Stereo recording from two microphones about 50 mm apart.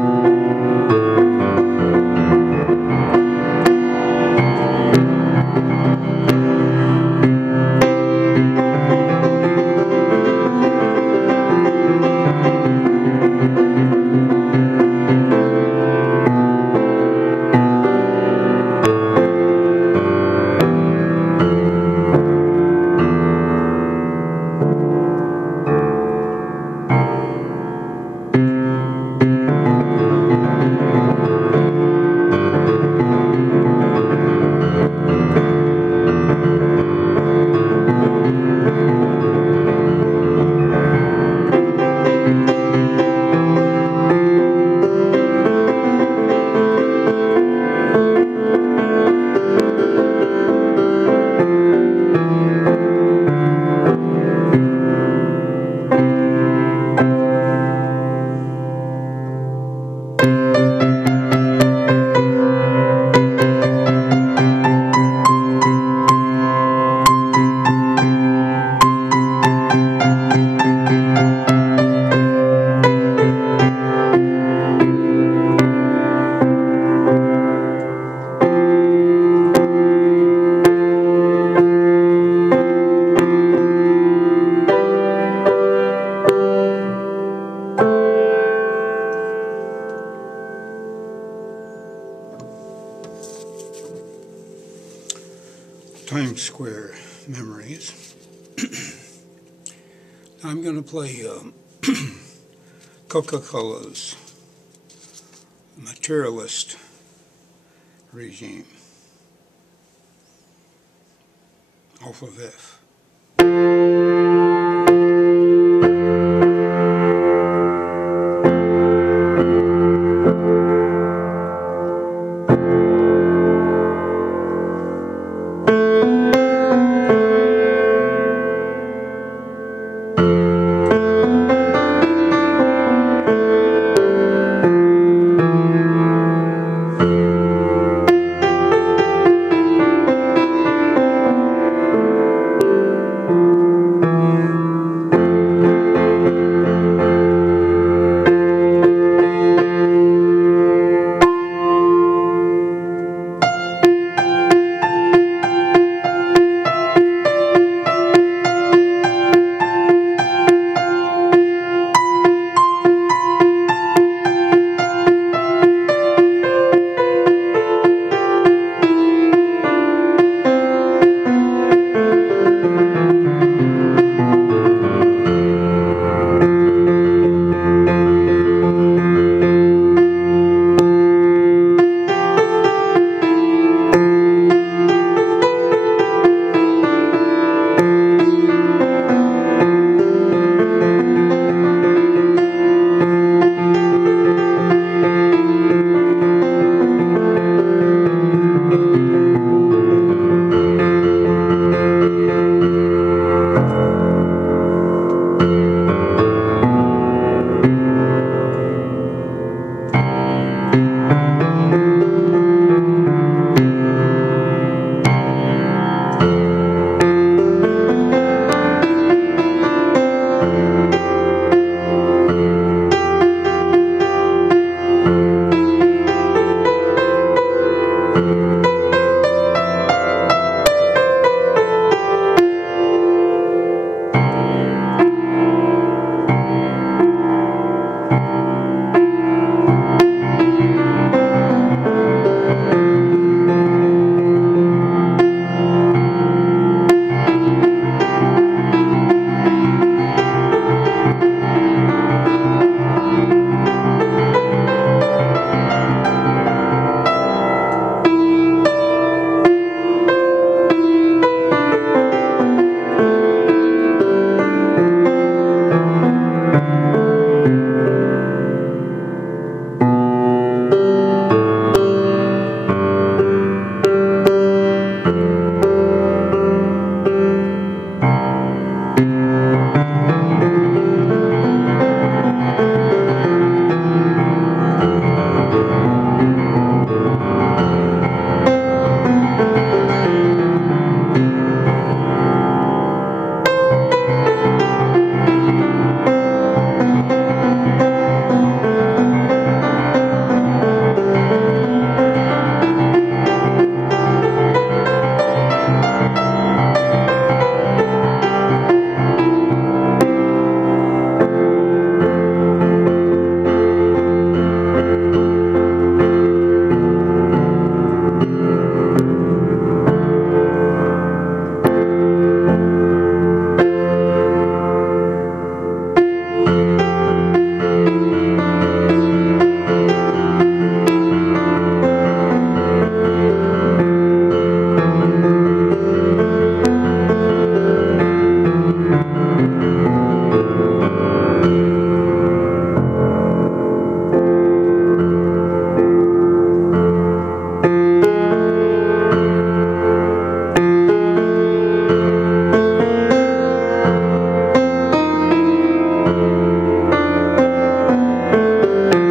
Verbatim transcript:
Times Square Memories. I'm going to play um, Coca-Cola's Materialist Regime off of F.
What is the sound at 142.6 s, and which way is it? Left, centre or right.
Music, right.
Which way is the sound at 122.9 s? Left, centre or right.
Centre.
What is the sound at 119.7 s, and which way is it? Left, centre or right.
Music, right.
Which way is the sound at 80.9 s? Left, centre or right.
Right.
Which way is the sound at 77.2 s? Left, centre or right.
Right.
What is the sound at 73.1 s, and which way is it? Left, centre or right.
Music, right.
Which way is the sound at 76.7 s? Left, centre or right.
Centre.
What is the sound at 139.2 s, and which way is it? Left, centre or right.
Music, right.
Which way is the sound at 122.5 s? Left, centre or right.
Right.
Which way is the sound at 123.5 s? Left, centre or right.
Centre.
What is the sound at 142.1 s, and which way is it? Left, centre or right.
Music, centre.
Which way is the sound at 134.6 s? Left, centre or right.
Right.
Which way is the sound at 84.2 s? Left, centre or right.
Centre.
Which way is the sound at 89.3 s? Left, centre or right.
Centre.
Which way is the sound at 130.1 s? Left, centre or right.
Right.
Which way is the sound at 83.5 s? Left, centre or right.
Right.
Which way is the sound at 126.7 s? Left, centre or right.
Right.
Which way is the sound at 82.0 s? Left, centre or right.
Centre.